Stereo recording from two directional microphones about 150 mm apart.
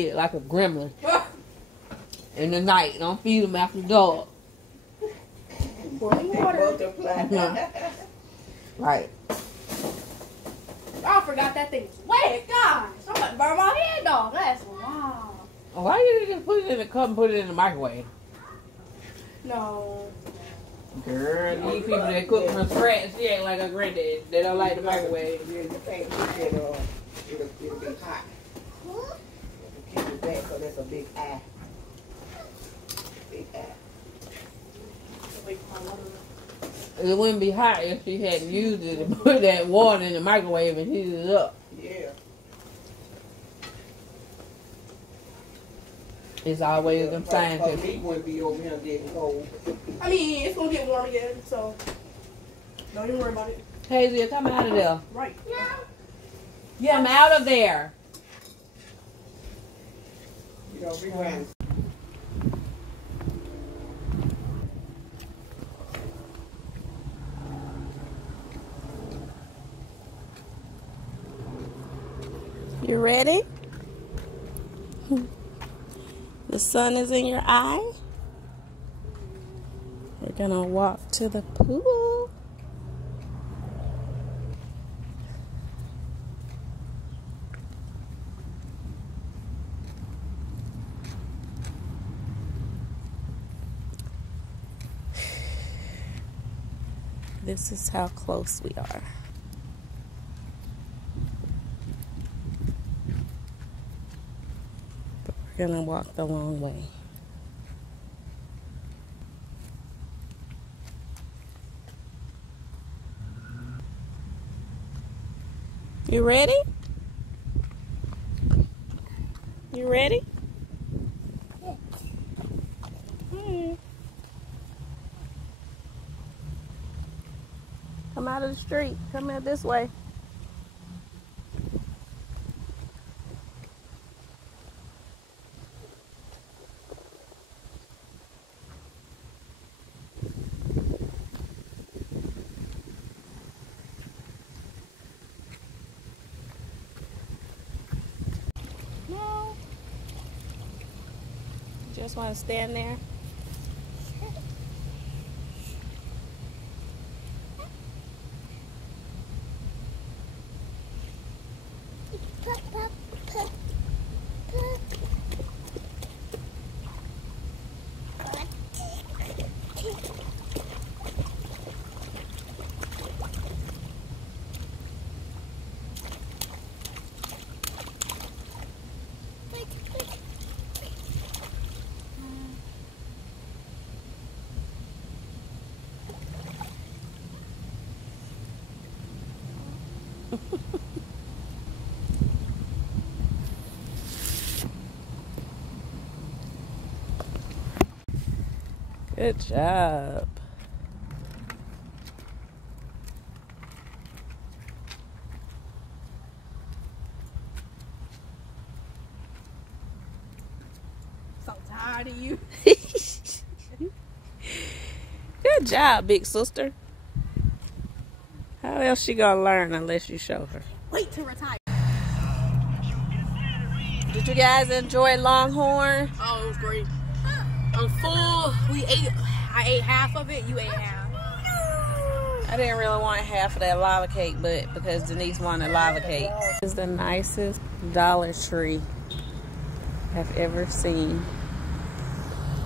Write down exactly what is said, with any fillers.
like a gremlin. In the night, don't feed them after dark. Multiply. Mm-hmm. Right. I forgot that thing. Wait, gosh, I'm gonna burn my head off. That's wow. Why did you just put it in the cup and put it in the microwave? No. Girl, these people that cook from scratch, she ain't like her granddad. They don't like the microwave. You can't put it on. It'll, it'll be hot. Keep it back so that's a big eye. Big eye. It wouldn't be hot if she hadn't used it to put that water in the microwave and heat it up. Yeah. It's always them scientists. It wouldn't be over here getting cold. I mean, it's gonna get warm again, so don't even worry about it. Hazel, come out of there. Right. Yeah. Yeah, I'm out of there. You know, we ran. You ready? The sun is in your eye. We're gonna walk to the pool. This is how close we are. We're gonna walk the long way. You ready? You ready? Hmm. Come out of the street. Come out this way. Just want to stand there. Good job. So tired of you. Good job, big sister. How else she gonna learn unless you show her? Wait to retire. Did you guys enjoy Longhorn? Oh, it was great. I'm full. We ate. I ate half of it. You ate half. I didn't really want half of that lava cake, but because Denise wanted lava cake. This is the nicest Dollar Tree I've ever seen.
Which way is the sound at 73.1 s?
20° left (ahead or behind).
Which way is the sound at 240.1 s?
15° left (ahead or behind).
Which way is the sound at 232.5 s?
5° left (ahead or behind).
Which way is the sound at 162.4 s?
45° right (ahead or behind).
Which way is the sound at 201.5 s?
15° right (ahead or behind).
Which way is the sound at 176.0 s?
45° right (ahead or behind).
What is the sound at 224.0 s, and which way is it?
Speech, 10° right (ahead or behind).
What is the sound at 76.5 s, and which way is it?
A woman's voice, 35° left (ahead or behind).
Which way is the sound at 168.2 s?
45° right (ahead or behind).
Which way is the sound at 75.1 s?
30° left (ahead or behind).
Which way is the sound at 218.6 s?
10° left (ahead or behind).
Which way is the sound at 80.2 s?
35° left (ahead or behind).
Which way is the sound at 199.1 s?
10° left (ahead or behind).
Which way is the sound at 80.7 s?
20° left (ahead or behind).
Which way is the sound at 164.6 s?
45° right (ahead or behind).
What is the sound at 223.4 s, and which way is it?
Vehicle, 50° left (ahead or behind).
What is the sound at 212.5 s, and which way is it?
Whimper, 5° right (ahead or behind).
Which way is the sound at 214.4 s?
Centre (ahead or behind).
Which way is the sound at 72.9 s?
30° left (ahead or behind).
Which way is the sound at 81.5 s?
30° left (ahead or behind).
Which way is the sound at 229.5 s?
35° left (ahead or behind).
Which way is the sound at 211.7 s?
25° left (ahead or behind).